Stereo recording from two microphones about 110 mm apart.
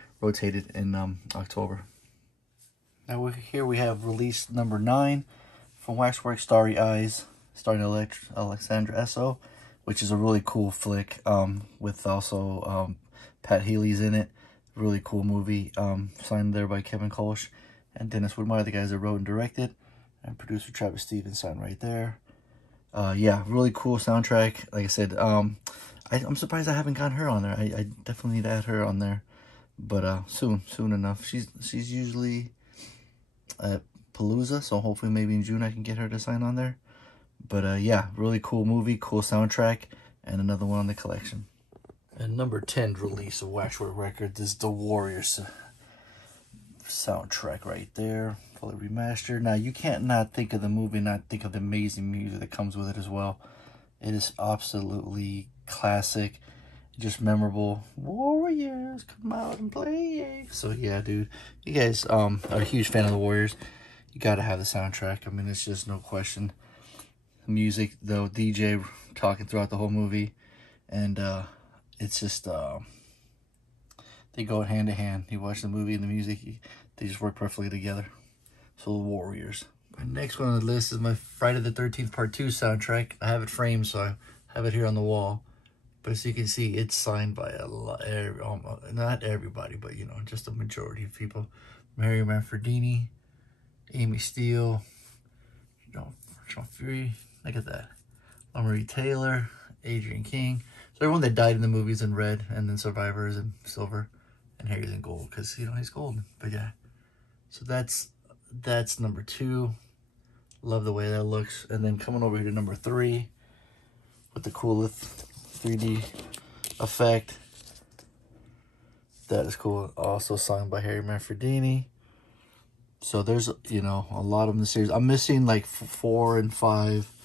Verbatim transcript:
rotated in um, October. Now we, here we have release number nine from Waxworks, Starry Eyes, starring Alexandra Essoe, which is a really cool flick um, with also um, Pat Healy's in it. Really cool movie, um, signed there by Kevin Kolsch and Dennis Widmeyer, the guys that wrote and directed, and producer Travis Stevens signed right there. Uh, yeah, really cool soundtrack. Like I said, um, I, I'm surprised I haven't got her on there. I, I definitely need to add her on there, but uh, soon, soon enough. She's she's usually at Palooza, so hopefully maybe in June I can get her to sign on there. But uh, yeah, really cool movie, cool soundtrack, and another one on the collection. And number ten release of Waxwork Records is The Warriors soundtrack right there, fully remastered. Now you can't not think of the movie, not think of the amazing music that comes with it as well. It is absolutely classic, just memorable. Warriors, come out and play. So yeah, dude, you guys um are a huge fan of the Warriors. You gotta have the soundtrack. I mean, it's just no question. The music, the D J talking throughout the whole movie, and uh it's just, uh, they go hand to hand. You watch the movie and the music, they just work perfectly together. So, The Warriors. My next one on the list is my Friday the thirteenth Part two soundtrack. I have it framed, so I have it here on the wall. But as you can see, it's signed by a lot, every, almost, not everybody, but, you know, just a majority of people. Mary Manfredini, Amy Steele, John, John Fury, look at that. Marie Taylor, Adrian King. So everyone that died in the movies in red, and then Survivor is in silver, and Harry's in gold, because, you know, he's golden. But yeah, so that's that's number two. Love the way that looks. And then coming over here to number three, with the coolest three D effect. That is cool. Also signed by Harry Manfredini. So there's, you know, a lot of them in the series. I'm missing like four and five.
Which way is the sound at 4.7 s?
10° left (ahead or behind).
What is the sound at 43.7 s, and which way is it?
Speech, 30° left (ahead or behind).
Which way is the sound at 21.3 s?
20° left (ahead or behind).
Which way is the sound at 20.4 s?
20° left (ahead or behind).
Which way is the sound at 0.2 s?
25° left (ahead or behind).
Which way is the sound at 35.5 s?
10° left (ahead or behind).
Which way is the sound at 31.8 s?
35° left (ahead or behind).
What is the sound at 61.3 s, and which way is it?
Speech, 5° left (ahead or behind).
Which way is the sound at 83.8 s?
30° left (ahead or behind).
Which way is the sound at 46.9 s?
25° left (ahead or behind).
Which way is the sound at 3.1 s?
15° left (ahead or behind).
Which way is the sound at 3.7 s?
25° left (ahead or behind).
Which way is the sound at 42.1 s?
Centre (ahead or behind).